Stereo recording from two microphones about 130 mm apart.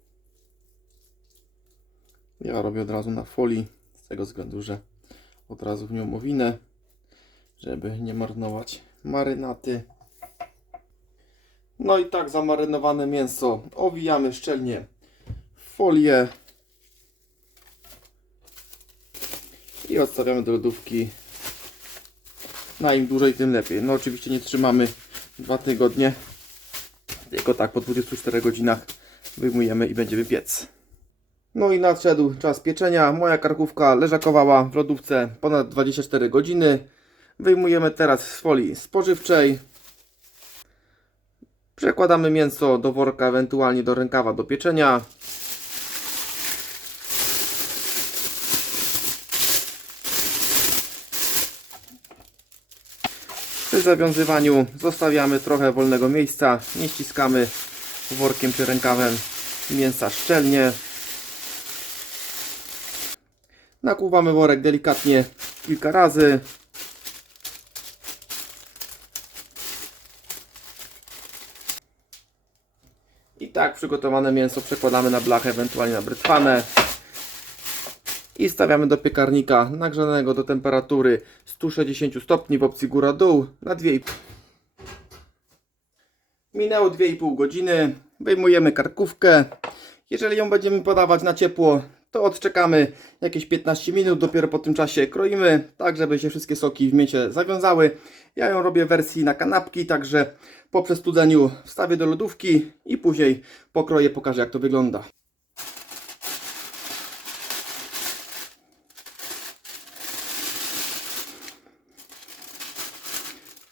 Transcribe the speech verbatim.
Ja robię od razu na folii, z tego względu, że od razu w nią owinę, żeby nie marnować marynaty. No i tak zamarynowane mięso owijamy szczelnie w folię i odstawiamy do lodówki. Na im dłużej, tym lepiej. No oczywiście nie trzymamy dwa tygodnie, tylko tak po dwudziestu czterech godzinach wyjmujemy i będziemy piec. No i nadszedł czas pieczenia. Moja karkówka leżakowała w lodówce ponad dwadzieścia cztery godziny. Wyjmujemy teraz z folii spożywczej. Przekładamy mięso do worka, ewentualnie do rękawa do pieczenia. Przy zawiązywaniu zostawiamy trochę wolnego miejsca. Nie ściskamy workiem czy rękawem mięsa szczelnie. Nakłuwamy worek delikatnie kilka razy. I tak przygotowane mięso przekładamy na blachę, ewentualnie na brytwanę. I stawiamy do piekarnika nagrzanego do temperatury stu sześćdziesięciu stopni w opcji góra-dół na dwie i pół. Minęło dwie i pół godziny. Wyjmujemy karkówkę. Jeżeli ją będziemy podawać na ciepło, to odczekamy jakieś piętnaście minut. Dopiero po tym czasie kroimy, tak żeby się wszystkie soki w mięsie zawiązały. Ja ją robię w wersji na kanapki, także po przestudzeniu wstawię do lodówki i później pokroję, pokażę jak to wygląda.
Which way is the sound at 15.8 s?
35° left (ahead or behind).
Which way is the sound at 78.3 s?
10° right (ahead or behind).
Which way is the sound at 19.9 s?
75° left (ahead or behind).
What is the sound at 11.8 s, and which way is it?
Speech, 55° left (ahead or behind).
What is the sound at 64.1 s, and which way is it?
Speech, 55° right (ahead or behind).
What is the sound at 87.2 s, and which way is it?
A man's voice, 5° right (ahead or behind).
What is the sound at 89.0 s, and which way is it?
Speech, 35° left (ahead or behind).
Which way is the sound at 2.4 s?
40° left (ahead or behind).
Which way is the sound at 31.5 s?
35° right (ahead or behind).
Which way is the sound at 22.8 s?
45° left (ahead or behind).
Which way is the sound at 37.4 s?
20° left (ahead or behind).